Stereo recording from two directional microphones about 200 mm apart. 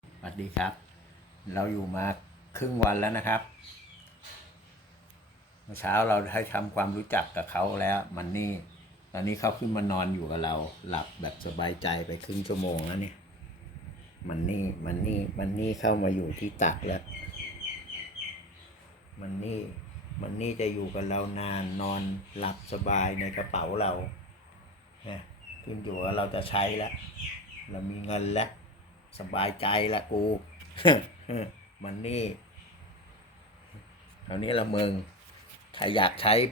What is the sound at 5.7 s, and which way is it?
Speech, 10° left (ahead or behind).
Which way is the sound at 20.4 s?
35° left (ahead or behind).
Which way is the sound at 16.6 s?
40° left (ahead or behind).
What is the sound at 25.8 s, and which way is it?
Speech, 25° left (ahead or behind).